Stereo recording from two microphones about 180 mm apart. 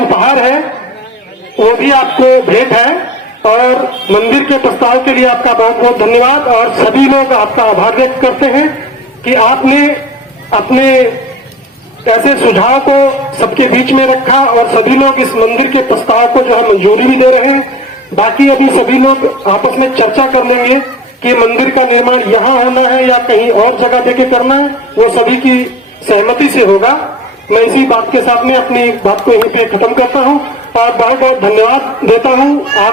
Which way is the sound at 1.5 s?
35° left (ahead or behind).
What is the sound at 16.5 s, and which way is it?
A man's voice, 40° left (ahead or behind).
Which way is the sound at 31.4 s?
40° left (ahead or behind).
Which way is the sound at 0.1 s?
40° left (ahead or behind).